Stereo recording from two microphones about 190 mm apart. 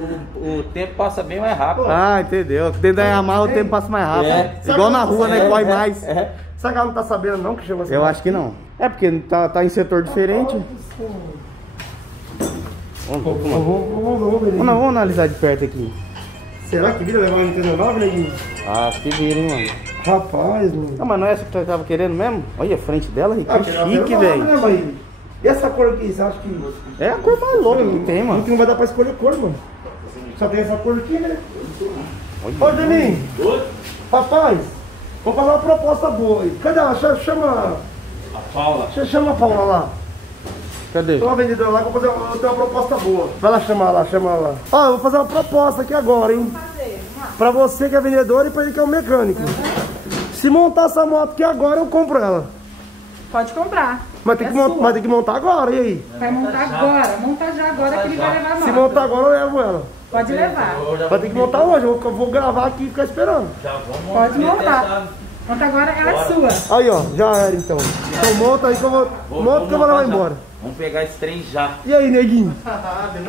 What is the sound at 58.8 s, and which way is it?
Speech, 10° right (ahead or behind).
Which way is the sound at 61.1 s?
10° right (ahead or behind).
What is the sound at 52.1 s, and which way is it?
A woman's voice, centre (ahead or behind).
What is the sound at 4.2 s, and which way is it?
Speech, 20° left (ahead or behind).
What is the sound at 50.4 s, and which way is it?
A man's voice, 20° left (ahead or behind).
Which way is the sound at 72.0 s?
40° right (ahead or behind).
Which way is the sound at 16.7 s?
45° right (ahead or behind).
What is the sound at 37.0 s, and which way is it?
A man's voice, 15° left (ahead or behind).